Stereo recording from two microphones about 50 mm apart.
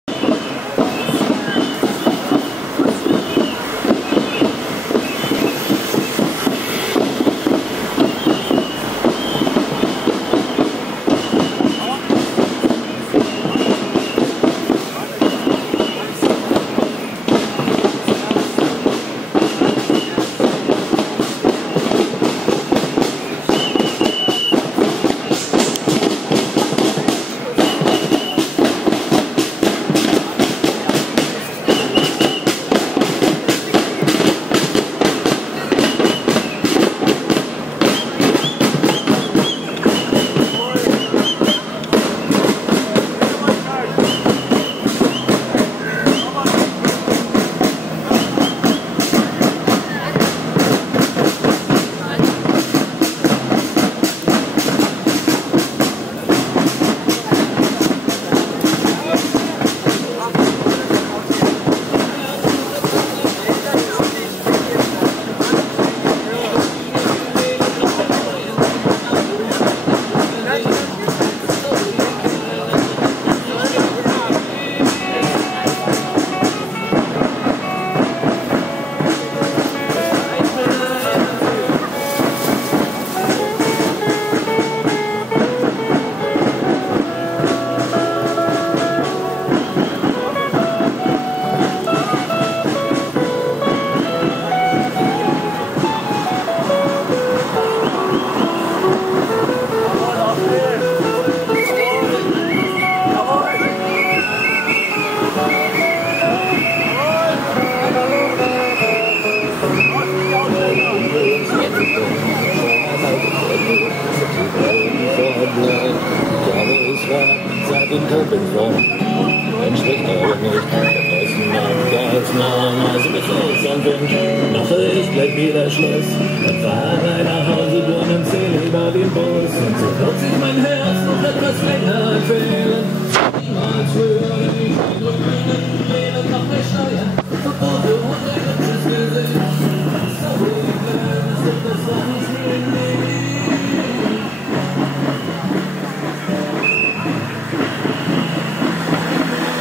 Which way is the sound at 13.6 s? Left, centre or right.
Centre.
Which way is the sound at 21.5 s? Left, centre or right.
Centre.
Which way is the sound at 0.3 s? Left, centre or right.
Centre.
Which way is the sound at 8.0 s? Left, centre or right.
Centre.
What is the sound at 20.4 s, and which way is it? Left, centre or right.
Train, centre.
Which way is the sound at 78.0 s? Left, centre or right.
Right.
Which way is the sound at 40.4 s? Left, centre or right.
Right.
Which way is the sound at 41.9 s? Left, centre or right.
Right.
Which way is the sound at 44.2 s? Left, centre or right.
Right.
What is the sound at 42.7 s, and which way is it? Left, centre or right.
Music, right.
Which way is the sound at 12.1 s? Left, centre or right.
Centre.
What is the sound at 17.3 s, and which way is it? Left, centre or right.
Run, centre.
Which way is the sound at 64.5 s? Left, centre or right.
Right.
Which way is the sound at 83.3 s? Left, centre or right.
Right.